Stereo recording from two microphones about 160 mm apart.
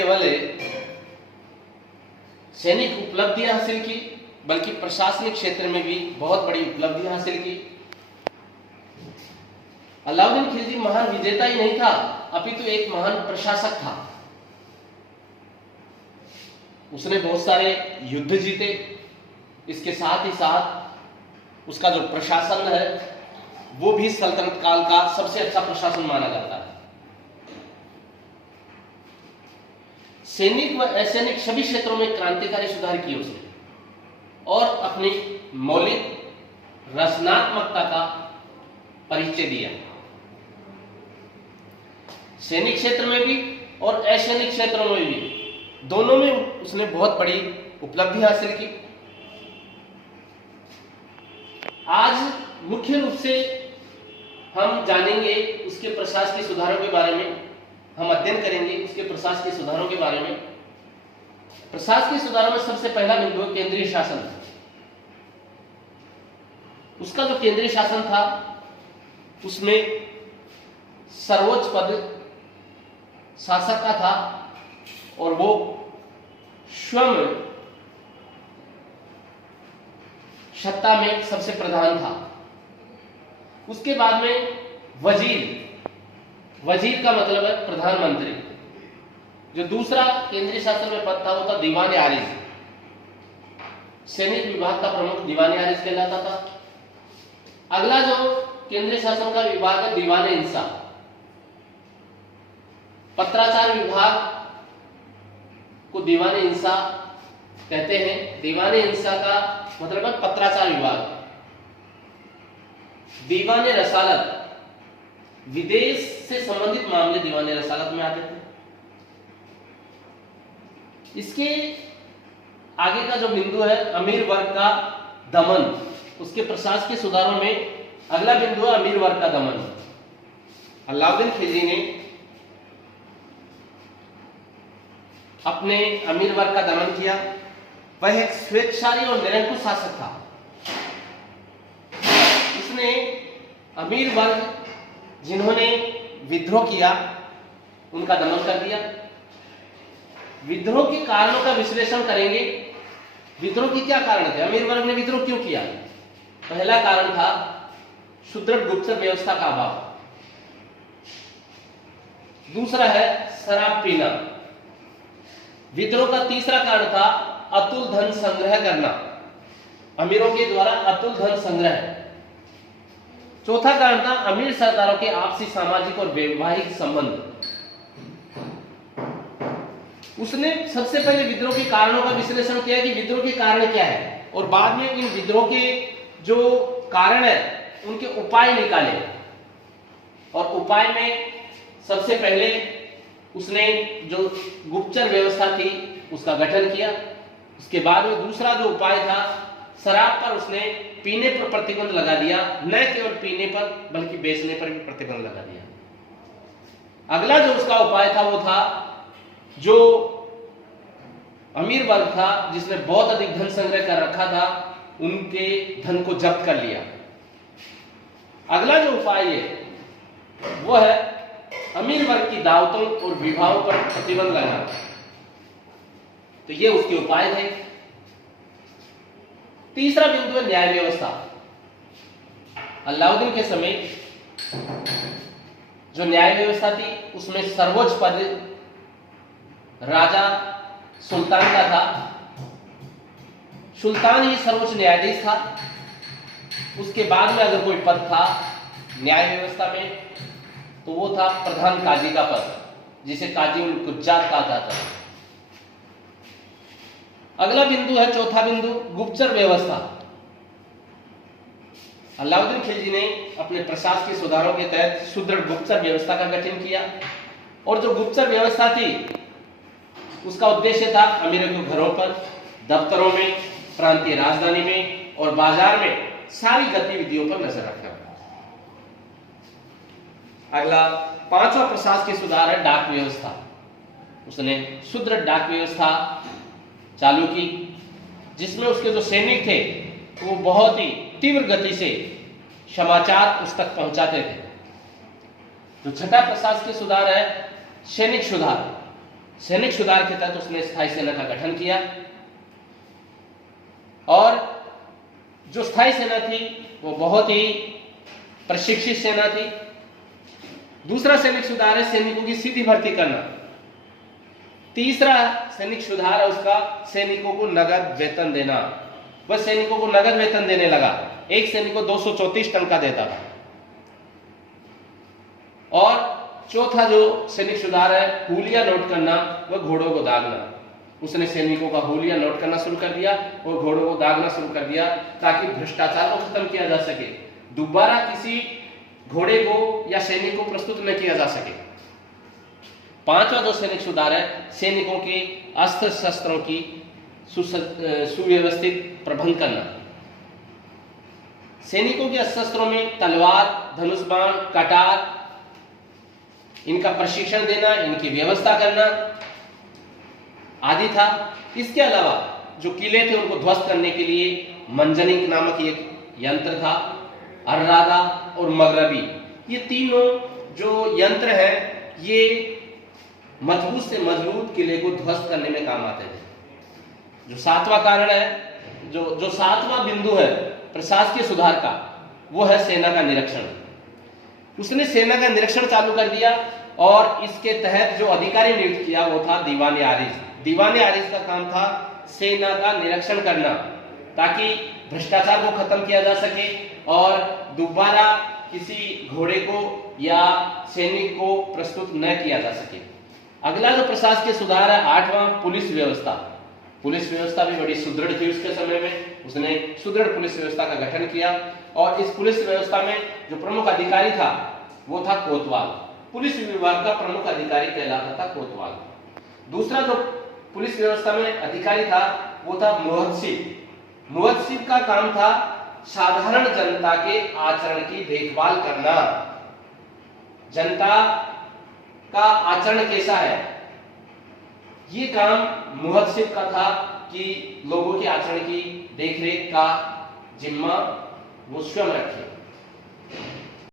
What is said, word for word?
केवल सैनिक उपलब्धियां हासिल की बल्कि प्रशासनिक क्षेत्र में भी बहुत बड़ी उपलब्धियां हासिल की। अलाउद्दीन खिलजी महान विजेता ही नहीं था, अपितु एक महान प्रशासक था। उसने बहुत सारे युद्ध जीते, इसके साथ ही साथ उसका जो प्रशासन है वो भी सल्तनत काल का सबसे अच्छा प्रशासन माना जाता है। सैनिक व असैनिक सभी क्षेत्रों में क्रांतिकारी सुधार किए उसने और अपनी मौलिक रचनात्मकता का परिचय दिया। सैनिक क्षेत्र में भी और असैनिक क्षेत्रों में भी, दोनों में उसने बहुत बड़ी उपलब्धि हासिल की। आज मुख्य रूप से हम जानेंगे उसके प्रशासकीय सुधारों के बारे में, हम अध्ययन करेंगे उसके प्रशासकीय सुधारों के बारे में। प्रशासकीय सुधारों में सबसे पहला बिंदु है केंद्रीय शासन। उसका जो केंद्रीय शासन था उसमें सर्वोच्च पद शासक का था और वो स्वयं सत्ता में सबसे प्रधान था। उसके बाद में वजीर, वजीर का मतलब है प्रधानमंत्री। जो दूसरा केंद्रीय शासन में पद था वो था दीवान आरिज। सैनिक विभाग का प्रमुख दीवान आरिज कहलाता था। अगला जो केंद्रीय शासन का विभाग है दीवान इंसा। पत्राचार विभाग को दीवान इंसा कहते हैं। दीवान इंसा का मतलब है पत्राचार विभाग। दीवान रसालत, विदेश से संबंधित मामले दीवान रसालत में आते थे। इसके आगे का जो बिंदु है अमीर वर्ग का दमन, उसके प्रशासकीय सुधारों में अगला बिंदु है अमीर वर्ग का दमन। अलाउद्दीन खिलजी ने अपने अमीर वर्ग का दमन किया। वह एक स्वेच्छाचारी और निरंकुश शासक था। उसने अमीर वर्ग जिन्होंने विद्रोह किया उनका दमन कर दिया। विद्रोह के कारणों का विश्लेषण करेंगे। विद्रोह के क्या कारण थे, अमीर वर्ग ने विद्रोह क्यों किया? पहला कारण था सुदृढ़ गुप्तचर व्यवस्था का अभाव। दूसरा है शराब पीना। विद्रोह का तीसरा कारण था अतुल धन संग्रह करना, अमीरों के द्वारा अतुल धन संग्रह। चौथा कारण था अमीर सरदारों के आपसी सामाजिक और वैवाहिक संबंध। उसने सबसे पहले विद्रोह के कारणों का विश्लेषण किया कि विद्रोह के कारण क्या है और बाद में इन विद्रोह के जो कारण है उनके उपाय निकाले। और उपाय में सबसे पहले उसने जो गुप्तचर व्यवस्था थी उसका गठन किया। उसके बाद में दूसरा जो उपाय था शराब पर उसने पीने पर प्रतिबंध लगा दिया। न केवल पीने पर बल्कि बेचने पर भी प्रतिबंध लगा दिया। अगला जो उसका उपाय था वो था जो अमीर वर्ग था जिसने बहुत अधिक धन संग्रह कर रखा था उनके धन को जब्त कर लिया। अगला जो उपाय है वो है अमीर वर्ग की दावतों और विवाहों पर प्रतिबंध लगाना। तो ये उसके उपाय थे। तीसरा बिंदु है न्याय व्यवस्था। अलाउद्दीन के समय जो न्याय व्यवस्था थी उसमें सर्वोच्च पद राजा सुल्तान का था। सुल्तान ही सर्वोच्च न्यायाधीश था। उसके बाद में अगर कोई पद था न्याय व्यवस्था में तो वो था प्रधान काजी का पद, जिसे काजी उल कुज्जात कहा जाता है। अगला बिंदु है चौथा बिंदु गुप्तचर व्यवस्था। अलाउद्दीन खिलजी ने अपने प्रशासकीय सुधारों के तहत सुदृढ़ गुप्तचर व्यवस्था का गठन किया और जो गुप्तचर व्यवस्था थी उसका उद्देश्य था अमीरों के घरों पर, दफ्तरों में, प्रांतीय राजधानी में और बाजार में सारी गतिविधियों पर नजर रखना। अगला पांचवा प्रशासकीय सुधार है डाक व्यवस्था। उसने सुदृढ़ डाक व्यवस्था चालू की जिसमें उसके जो सैनिक थे वो बहुत ही तीव्र गति से समाचार उस तक पहुंचाते थे। जो छठा प्रशासकीय सुधार है सैनिक सुधार। सैनिक सुधार के तहत उसने स्थायी सेना का गठन किया और जो स्थायी सेना थी वो बहुत ही प्रशिक्षित सेना थी। दूसरा सैनिक सुधार है सैनिकों की सीधी भर्ती करना। तीसरा सैनिक सुधार है उसका सैनिकों को नगद वेतन देना। वह सैनिकों को नगद वेतन देने लगा। एक सैनिक को दो सौ चौंतीस टन का देता था। और चौथा जो सैनिक सुधार है हुलिया नोट करना, वह घोड़ों को दागना। उसने सैनिकों का हुलिया नोट करना शुरू कर दिया और घोड़ों को दागना शुरू कर दिया ताकि भ्रष्टाचार को खत्म किया जा सके, दोबारा किसी घोड़े को या सैनिक को प्रस्तुत न किया जा सके। पांचवा जो सैनिक सुधार है सैनिकों के अस्त्र शस्त्रों की सुव्यवस्थित प्रबंध करना। सैनिकों के अस्त्र शस्त्रों में तलवार, धनुष बाण, कटार, इनका प्रशिक्षण देना, इनकी व्यवस्था करना आदि था। इसके अलावा जो किले थे उनको ध्वस्त करने के लिए मंजनिक नामक एक यंत्र था, अर्रादा और मगरबी। ये तीनों जो यंत्र हैं ये मजबूत से मजबूत किले को ध्वस्त करने में काम आते थे। जो सातवां कारण है जो जो सातवां बिंदु है प्रशासकीय सुधार का वो है सेना का निरीक्षण। उसने सेना का निरीक्षण चालू कर दिया और इसके तहत जो अधिकारी नियुक्त किया वो था दीवान आरिज। दीवान आरिज का काम था सेना का निरीक्षण करना ताकि भ्रष्टाचार को खत्म किया जा सके और दोबारा किसी घोड़े को या सैनिक को प्रस्तुत न किया जा सके। अगला जो प्रशासकीय सुधार है आठवां पुलिस व्यवस्था। पुलिस व्यवस्था भी बड़ी सुदृढ़ थी उसके समय में। उसने सुदृढ़ पुलिस व्यवस्था का गठन किया और इस पुलिस व्यवस्था में जो प्रमुख अधिकारी था वो था कोतवाल। पुलिस विभाग का प्रमुख अधिकारी कहलाता था कोतवाल। दूसरा जो पुलिस व्यवस्था में अधिकारी था वो था मुहद्दिब। मुहद्दिब का काम था साधारण जनता के आचरण की देखभाल करना। जनता का आचरण कैसा है ये काम मुहद्दिब का था कि लोगों के आचरण की देखरेख का जिम्मा वो स्वयं रखे।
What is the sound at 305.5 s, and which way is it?
A man's voice, 25° left (ahead or behind).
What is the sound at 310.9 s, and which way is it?
A man's voice, 65° left (ahead or behind).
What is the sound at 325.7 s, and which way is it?
Speech, 45° left (ahead or behind).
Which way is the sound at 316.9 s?
65° left (ahead or behind).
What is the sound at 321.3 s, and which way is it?
Speech, 45° left (ahead or behind).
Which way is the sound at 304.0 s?
25° left (ahead or behind).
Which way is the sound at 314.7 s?
55° left (ahead or behind).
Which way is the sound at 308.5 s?
35° left (ahead or behind).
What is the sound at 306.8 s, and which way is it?
A man's voice, 30° left (ahead or behind).